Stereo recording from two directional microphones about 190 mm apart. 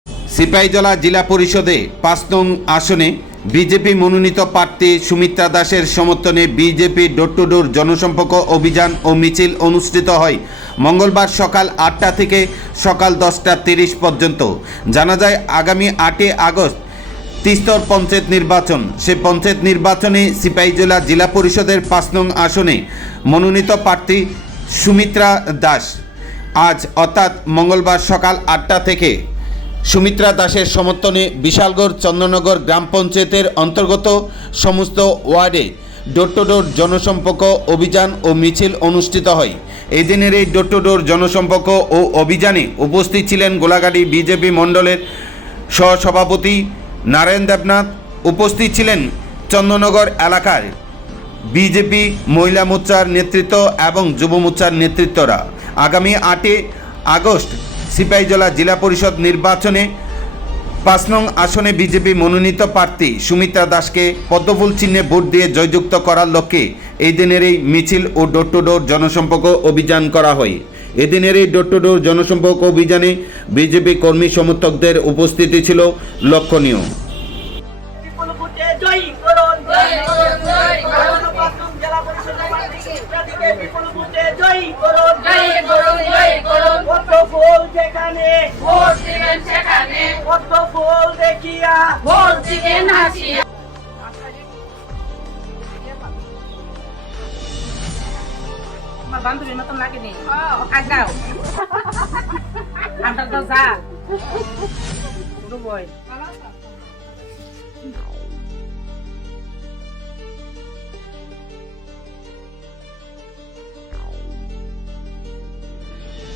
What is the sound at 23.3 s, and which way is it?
A man's voice, 15° left (ahead or behind).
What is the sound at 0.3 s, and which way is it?
A man's voice, 20° left (ahead or behind).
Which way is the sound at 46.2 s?
Centre (ahead or behind).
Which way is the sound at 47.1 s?
15° left (ahead or behind).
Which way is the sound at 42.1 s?
15° left (ahead or behind).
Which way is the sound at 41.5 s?
Centre (ahead or behind).